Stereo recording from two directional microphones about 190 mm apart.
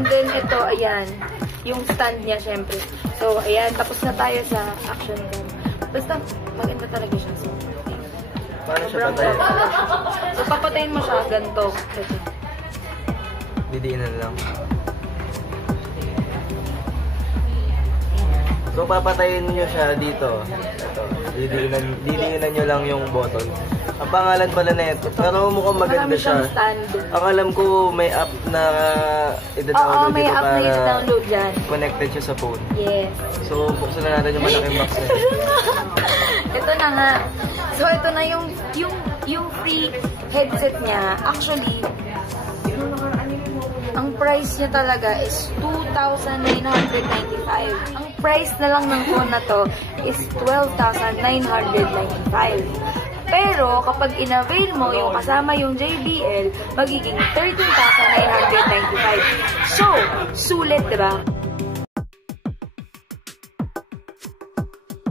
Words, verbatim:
Then, ito, ayan. Yung stand niya, syempre. So, ayan. Tapos na tayo sa action cam. Basta, maganda talaga siya. So, paano siya patayin? So, papatayin mo siya. Ganito. Didiinan lang. So, papatayin nyo siya dito. Ito. Didiinan, didiinan nyo lang yung button. Ang pangalan pala na ito. Pero mukhang maganda siya. Ang alam ko, may app na i-download dito. Oo, may app na i-download dyan. Connected siya sa phone. Yes. So, buksan na natin yung malaking box na ito. Ito na nga. So, ito na yung, yung, yung free headset niya. Actually, ang price niya talaga is two thousand nine hundred ninety-five. Ang price na lang ng phone na to is twelve thousand nine hundred ninety-five. Pero, kapag in-avail mo yung kasama yung J B L, magiging thirteen thousand nine hundred ninety-five. So, sulit, diba?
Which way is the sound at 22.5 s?
5° left (ahead or behind).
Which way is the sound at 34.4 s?
15° right (ahead or behind).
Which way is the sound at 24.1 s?
5° left (ahead or behind).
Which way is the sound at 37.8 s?
15° right (ahead or behind).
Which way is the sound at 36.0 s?
20° right (ahead or behind).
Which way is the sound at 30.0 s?
15° right (ahead or behind).